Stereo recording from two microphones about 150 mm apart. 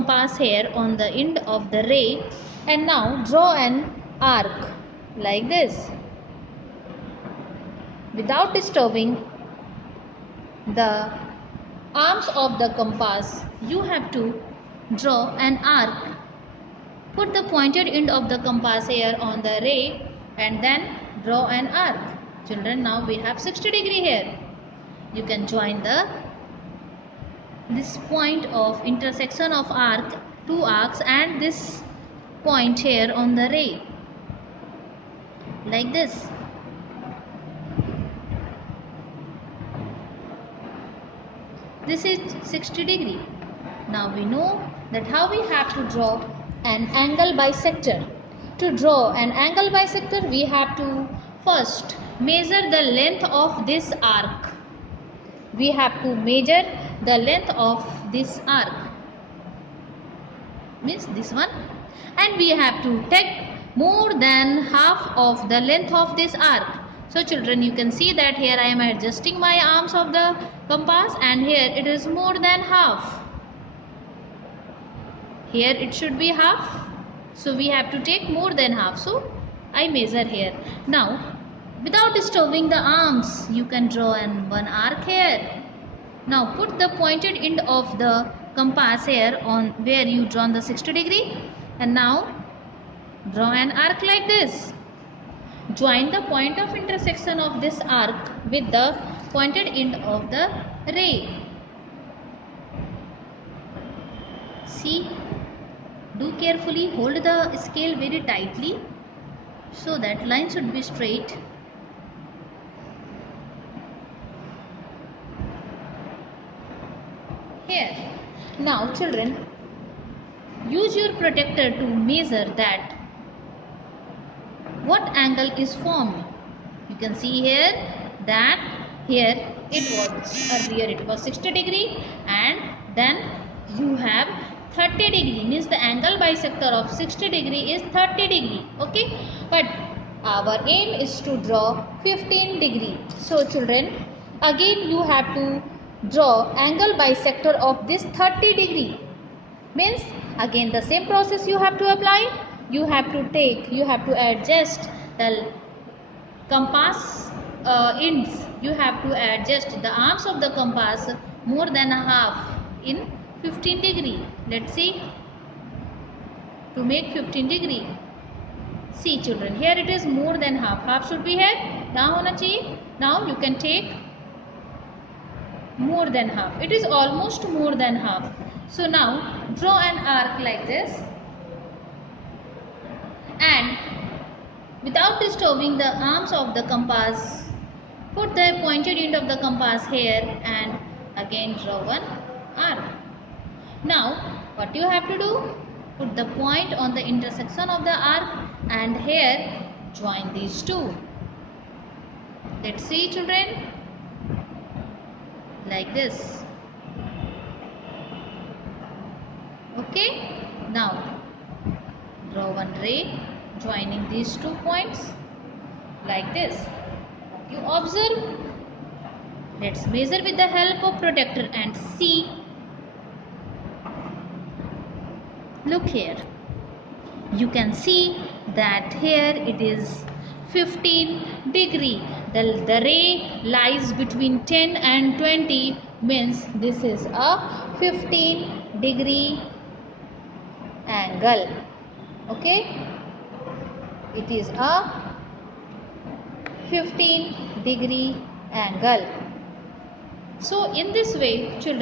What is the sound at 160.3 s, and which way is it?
A woman's voice, 55° right (ahead or behind).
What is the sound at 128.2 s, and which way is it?
A woman's voice, 85° right.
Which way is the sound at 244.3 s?
20° right (ahead or behind).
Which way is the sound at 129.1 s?
60° right (ahead or behind).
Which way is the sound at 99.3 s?
85° right.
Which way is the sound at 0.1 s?
50° right (ahead or behind).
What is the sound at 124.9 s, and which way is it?
A woman's voice, 75° right (ahead or behind).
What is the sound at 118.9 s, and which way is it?
A woman's voice, 15° right (ahead or behind).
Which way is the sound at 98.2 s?
35° right (ahead or behind).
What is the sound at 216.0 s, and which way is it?
A woman's voice, 45° right (ahead or behind).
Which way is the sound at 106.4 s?
90° right.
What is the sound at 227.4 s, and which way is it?
Speech, 90° right.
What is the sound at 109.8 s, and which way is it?
A woman's voice, 90° right.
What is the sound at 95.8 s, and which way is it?
A woman's voice, 60° right (ahead or behind).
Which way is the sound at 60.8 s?
90° right.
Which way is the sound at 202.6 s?
65° right (ahead or behind).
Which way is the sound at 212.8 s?
70° right (ahead or behind).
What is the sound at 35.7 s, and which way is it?
A woman's voice, 90° right.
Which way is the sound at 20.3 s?
55° right (ahead or behind).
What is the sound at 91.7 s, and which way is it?
A woman's voice, 90° right.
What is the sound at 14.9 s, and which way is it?
A woman's voice, 90° right.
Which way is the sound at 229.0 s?
90° right.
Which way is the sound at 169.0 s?
55° right (ahead or behind).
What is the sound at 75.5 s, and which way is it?
A woman's voice, 65° right (ahead or behind).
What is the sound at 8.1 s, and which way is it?
A woman's voice, 15° right (ahead or behind).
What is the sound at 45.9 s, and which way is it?
A woman's voice, 45° right (ahead or behind).